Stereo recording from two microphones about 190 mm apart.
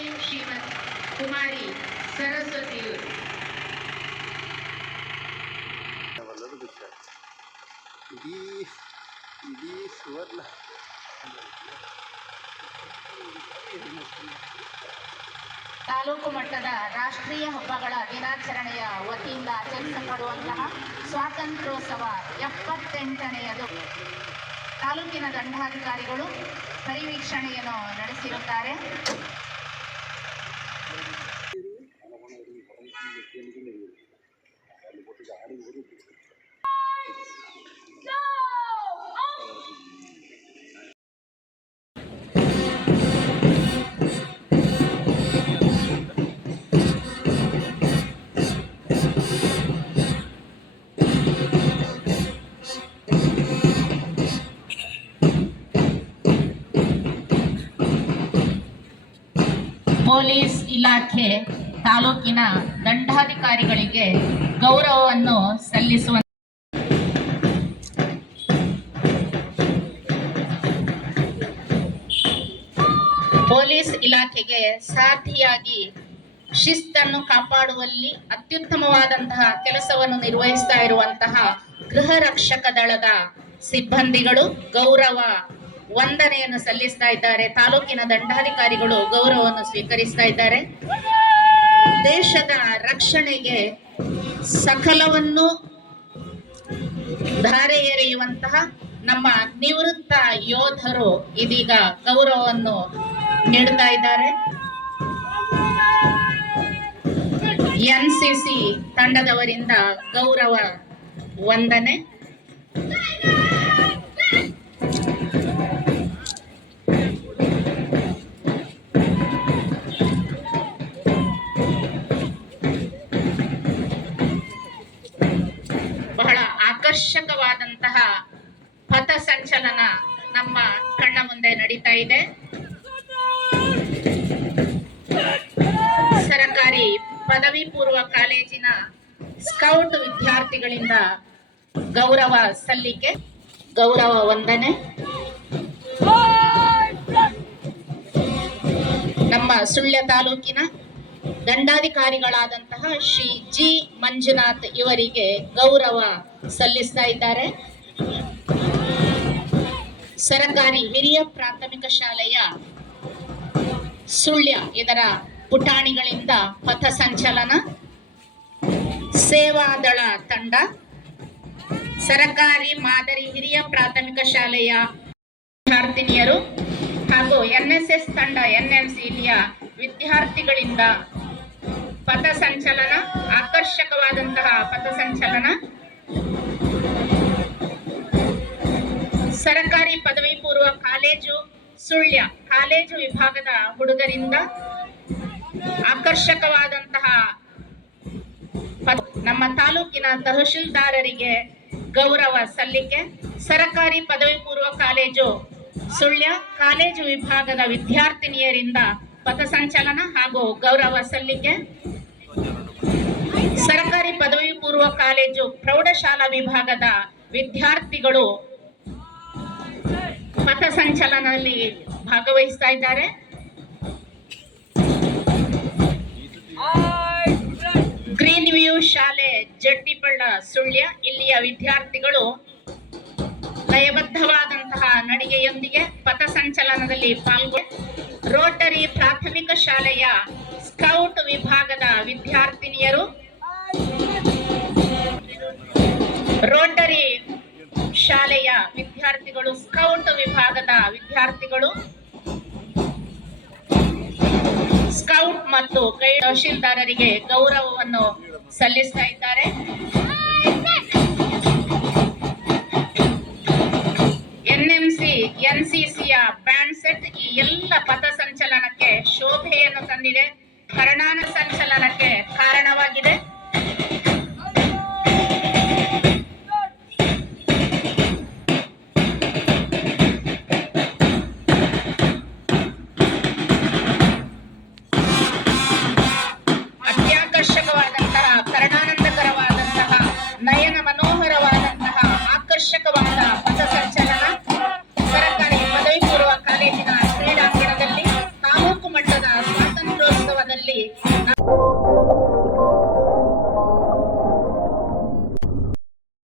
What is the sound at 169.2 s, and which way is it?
A woman's voice, 45° right (ahead or behind).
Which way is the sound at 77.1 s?
40° right (ahead or behind).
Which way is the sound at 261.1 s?
25° left (ahead or behind).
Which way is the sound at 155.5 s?
35° right (ahead or behind).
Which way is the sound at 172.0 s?
50° right (ahead or behind).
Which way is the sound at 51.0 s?
55° left (ahead or behind).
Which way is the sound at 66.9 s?
35° left (ahead or behind).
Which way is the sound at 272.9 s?
65° right (ahead or behind).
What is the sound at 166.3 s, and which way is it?
A woman's voice, 35° right (ahead or behind).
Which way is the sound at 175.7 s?
70° right (ahead or behind).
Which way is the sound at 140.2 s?
45° right (ahead or behind).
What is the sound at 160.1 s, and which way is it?
A woman's voice, 35° right (ahead or behind).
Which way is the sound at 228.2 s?
65° right (ahead or behind).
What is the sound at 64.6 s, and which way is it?
A man's voice, 15° right (ahead or behind).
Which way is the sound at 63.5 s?
60° right (ahead or behind).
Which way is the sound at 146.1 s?
15° right (ahead or behind).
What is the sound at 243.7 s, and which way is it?
Music, 55° left (ahead or behind).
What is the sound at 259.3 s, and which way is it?
Music, 65° right (ahead or behind).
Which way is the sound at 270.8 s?
65° right (ahead or behind).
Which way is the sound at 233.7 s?
65° right (ahead or behind).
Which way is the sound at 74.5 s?
35° right (ahead or behind).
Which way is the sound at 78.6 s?
40° right (ahead or behind).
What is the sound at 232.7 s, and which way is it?
Music, 60° left (ahead or behind).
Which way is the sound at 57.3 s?
50° left (ahead or behind).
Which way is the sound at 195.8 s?
65° right (ahead or behind).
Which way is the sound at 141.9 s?
40° right (ahead or behind).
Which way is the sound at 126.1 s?
65° right (ahead or behind).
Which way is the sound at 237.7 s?
55° left (ahead or behind).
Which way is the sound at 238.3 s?
60° right (ahead or behind).